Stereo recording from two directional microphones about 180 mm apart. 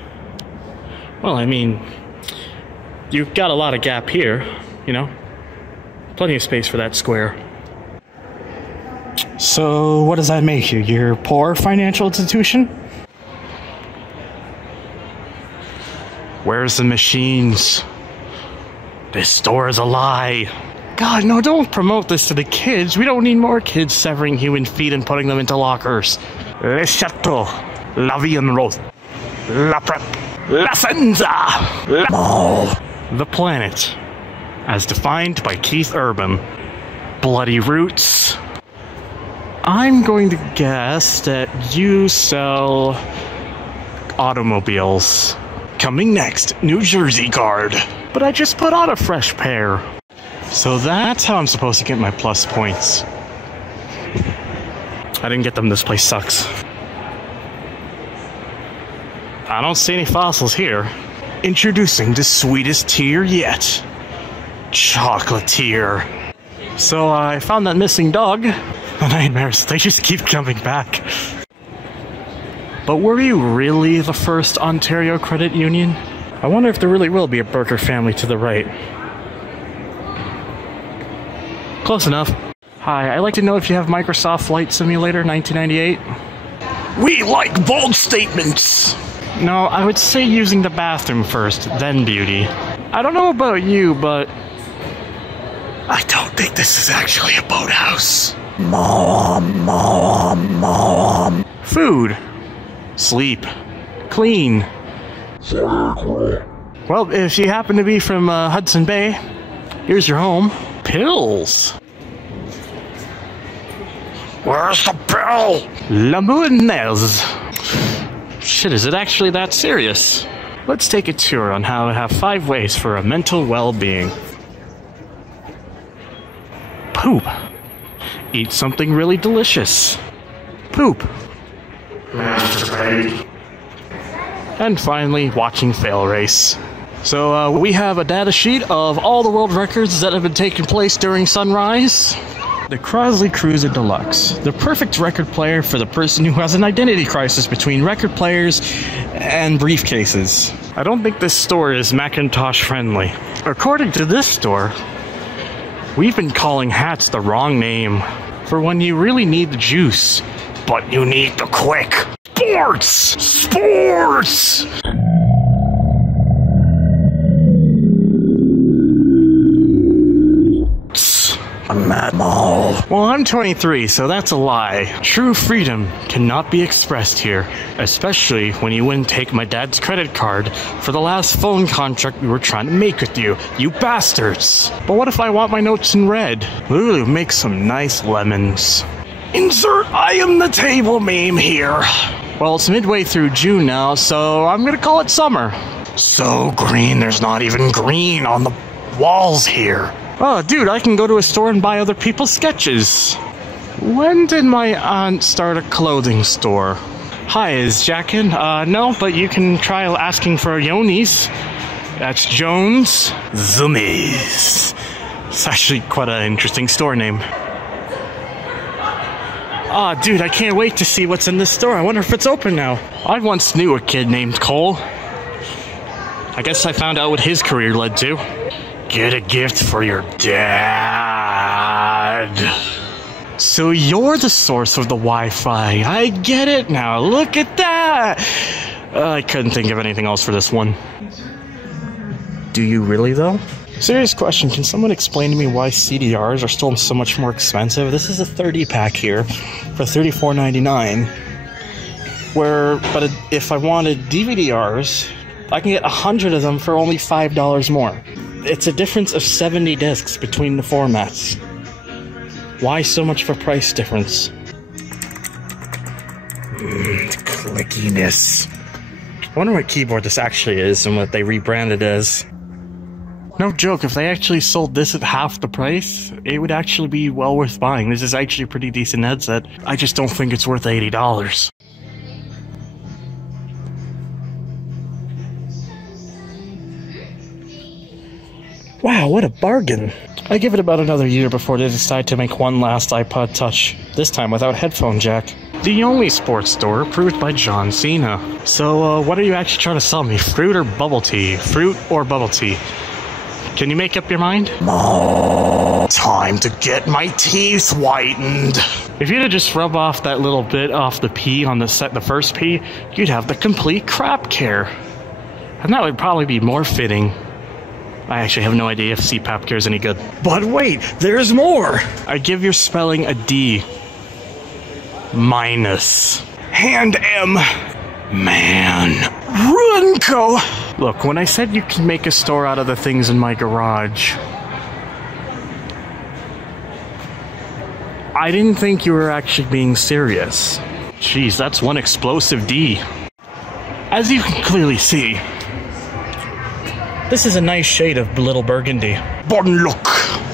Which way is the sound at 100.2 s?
Centre (ahead or behind).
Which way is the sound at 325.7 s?
10° left (ahead or behind).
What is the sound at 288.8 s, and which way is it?
Speech, centre (ahead or behind).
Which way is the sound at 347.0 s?
10° right (ahead or behind).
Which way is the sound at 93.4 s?
5° right (ahead or behind).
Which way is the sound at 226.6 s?
5° left (ahead or behind).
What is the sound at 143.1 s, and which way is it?
Speech, 5° right (ahead or behind).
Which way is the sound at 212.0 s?
10° left (ahead or behind).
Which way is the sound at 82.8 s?
Centre (ahead or behind).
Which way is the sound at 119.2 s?
5° left (ahead or behind).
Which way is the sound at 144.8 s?
5° right (ahead or behind).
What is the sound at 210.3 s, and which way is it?
Speech, centre (ahead or behind).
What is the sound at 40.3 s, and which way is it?
Speech, 5° right (ahead or behind).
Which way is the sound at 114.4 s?
5° left (ahead or behind).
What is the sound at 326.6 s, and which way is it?
A man's voice, 5° right (ahead or behind).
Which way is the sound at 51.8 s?
5° right (ahead or behind).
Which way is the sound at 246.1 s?
Centre (ahead or behind).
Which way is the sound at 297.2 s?
10° left (ahead or behind).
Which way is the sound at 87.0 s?
10° left (ahead or behind).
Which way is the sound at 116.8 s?
10° left (ahead or behind).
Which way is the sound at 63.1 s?
5° left (ahead or behind).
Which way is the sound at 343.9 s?
5° right (ahead or behind).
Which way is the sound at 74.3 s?
10° left (ahead or behind).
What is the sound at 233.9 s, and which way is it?
Speech, 5° right (ahead or behind).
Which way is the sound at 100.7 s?
10° left (ahead or behind).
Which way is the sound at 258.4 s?
5° right (ahead or behind).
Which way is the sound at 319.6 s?
10° right (ahead or behind).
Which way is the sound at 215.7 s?
Centre (ahead or behind).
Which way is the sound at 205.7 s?
15° left (ahead or behind).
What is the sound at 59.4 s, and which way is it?
A man's voice, centre (ahead or behind).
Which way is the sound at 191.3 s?
5° right (ahead or behind).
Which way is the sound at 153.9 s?
10° left (ahead or behind).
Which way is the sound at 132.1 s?
5° left (ahead or behind).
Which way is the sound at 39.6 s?
5° left (ahead or behind).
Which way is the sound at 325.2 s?
Centre (ahead or behind).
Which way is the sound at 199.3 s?
15° right (ahead or behind).